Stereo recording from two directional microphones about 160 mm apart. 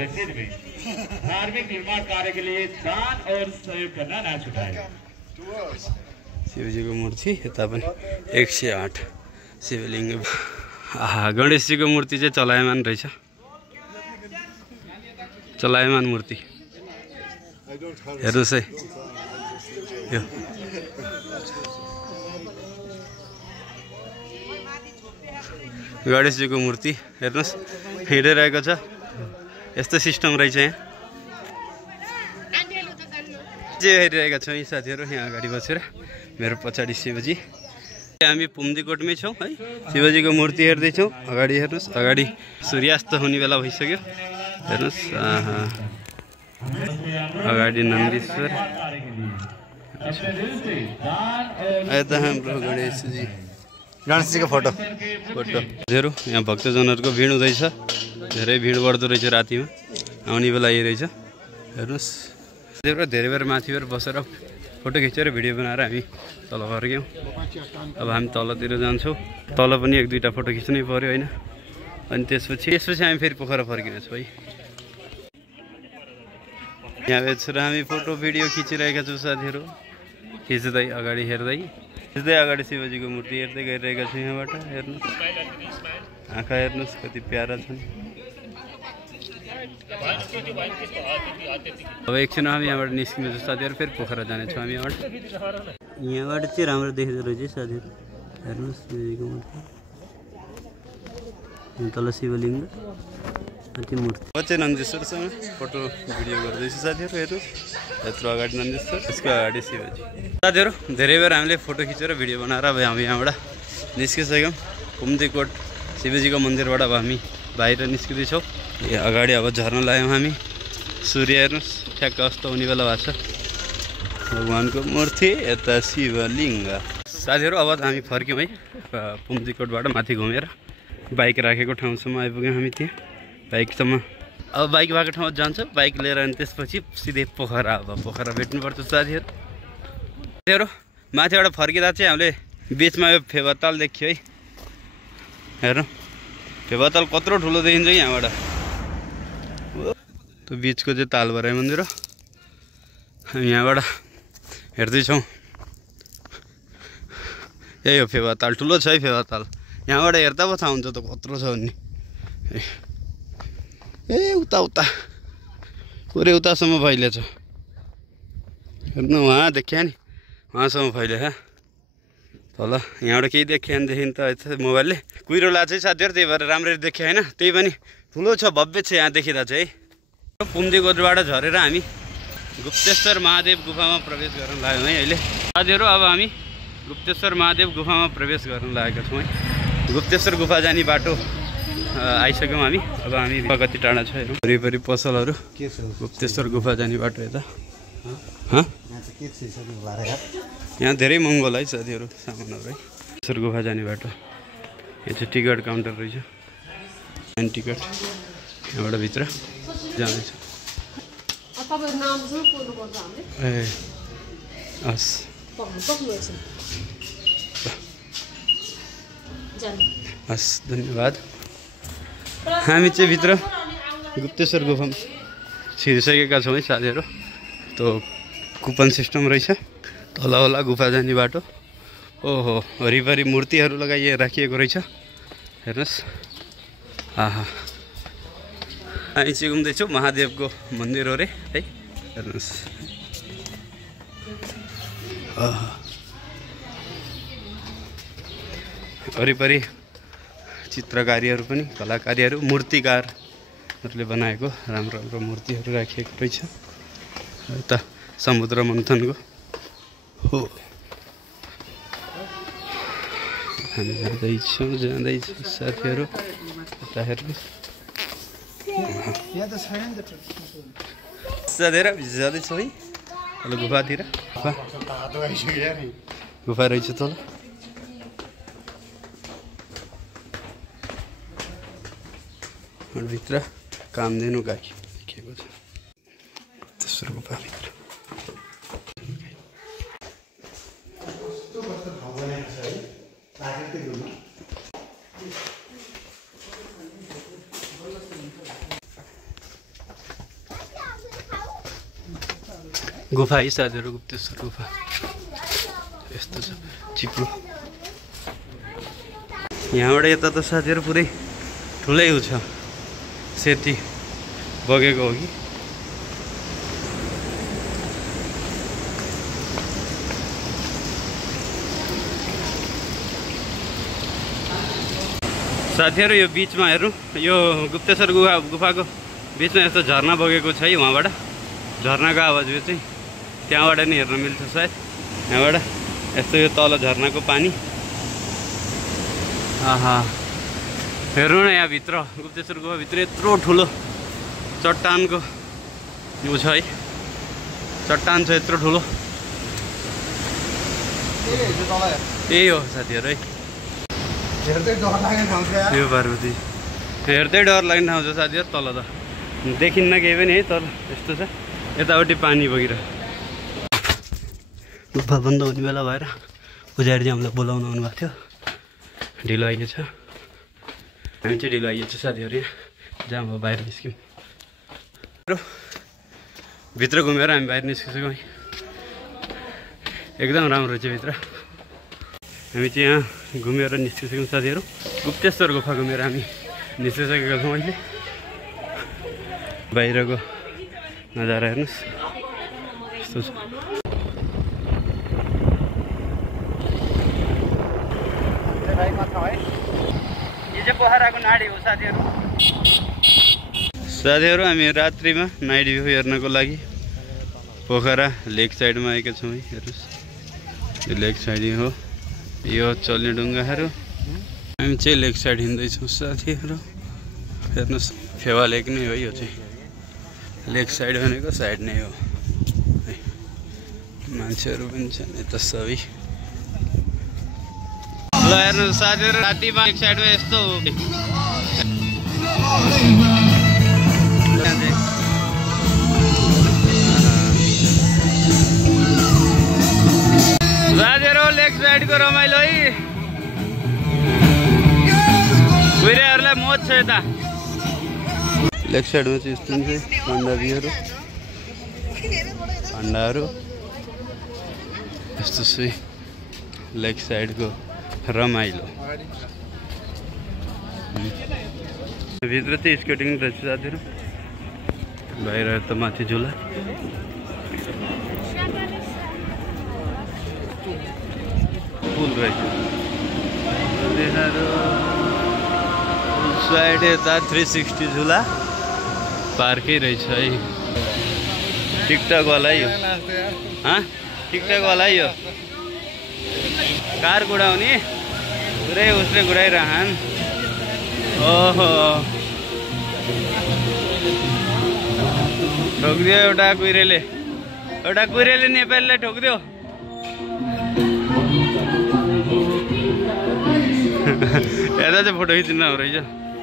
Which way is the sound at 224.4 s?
50° right (ahead or behind).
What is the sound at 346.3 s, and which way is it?
A man's voice, 5° right (ahead or behind).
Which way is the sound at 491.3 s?
20° right (ahead or behind).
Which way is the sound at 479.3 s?
5° right (ahead or behind).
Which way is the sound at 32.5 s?
50° right (ahead or behind).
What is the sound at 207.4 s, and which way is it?
Speech, 5° right (ahead or behind).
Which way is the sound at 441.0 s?
25° right (ahead or behind).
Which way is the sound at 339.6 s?
20° right (ahead or behind).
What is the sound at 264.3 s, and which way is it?
Speech, 50° right (ahead or behind).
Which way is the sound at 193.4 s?
25° right (ahead or behind).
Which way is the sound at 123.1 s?
55° right (ahead or behind).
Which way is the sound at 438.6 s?
55° left (ahead or behind).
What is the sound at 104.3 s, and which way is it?
A man's voice, centre (ahead or behind).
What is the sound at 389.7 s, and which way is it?
Speech, centre (ahead or behind).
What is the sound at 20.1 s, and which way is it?
A man's voice, 15° right (ahead or behind).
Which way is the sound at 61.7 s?
5° left (ahead or behind).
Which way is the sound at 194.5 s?
10° right (ahead or behind).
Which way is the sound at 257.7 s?
20° right (ahead or behind).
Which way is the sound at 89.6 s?
65° right (ahead or behind).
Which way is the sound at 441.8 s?
15° right (ahead or behind).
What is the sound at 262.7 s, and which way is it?
Children playing, 30° right (ahead or behind).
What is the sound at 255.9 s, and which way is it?
Speech, 35° right (ahead or behind).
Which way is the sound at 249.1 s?
20° right (ahead or behind).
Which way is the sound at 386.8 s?
15° right (ahead or behind).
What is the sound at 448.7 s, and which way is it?
Speech, 5° right (ahead or behind).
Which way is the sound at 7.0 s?
30° right (ahead or behind).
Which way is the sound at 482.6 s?
90° right.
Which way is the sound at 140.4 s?
15° right (ahead or behind).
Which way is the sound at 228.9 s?
25° right (ahead or behind).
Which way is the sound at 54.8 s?
90° right.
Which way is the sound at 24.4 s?
35° right (ahead or behind).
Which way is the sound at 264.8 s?
30° right (ahead or behind).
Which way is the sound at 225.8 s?
20° right (ahead or behind).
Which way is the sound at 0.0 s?
70° right (ahead or behind).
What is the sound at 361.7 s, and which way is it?
Speech, 30° right (ahead or behind).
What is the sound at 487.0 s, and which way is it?
A man's voice, 10° right (ahead or behind).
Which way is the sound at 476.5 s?
10° right (ahead or behind).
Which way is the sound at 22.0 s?
35° right (ahead or behind).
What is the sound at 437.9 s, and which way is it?
Music, 75° left (ahead or behind).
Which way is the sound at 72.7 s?
10° right (ahead or behind).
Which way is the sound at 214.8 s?
25° right (ahead or behind).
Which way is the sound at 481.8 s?
10° right (ahead or behind).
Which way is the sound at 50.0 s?
25° right (ahead or behind).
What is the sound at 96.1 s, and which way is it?
A man's voice, 15° right (ahead or behind).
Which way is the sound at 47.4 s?
20° right (ahead or behind).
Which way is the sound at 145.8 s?
75° right (ahead or behind).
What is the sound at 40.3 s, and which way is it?
Speech, 20° right (ahead or behind).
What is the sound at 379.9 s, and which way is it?
Speech, 10° right (ahead or behind).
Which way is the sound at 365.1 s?
10° right (ahead or behind).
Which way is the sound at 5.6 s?
65° right (ahead or behind).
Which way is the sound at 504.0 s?
15° right (ahead or behind).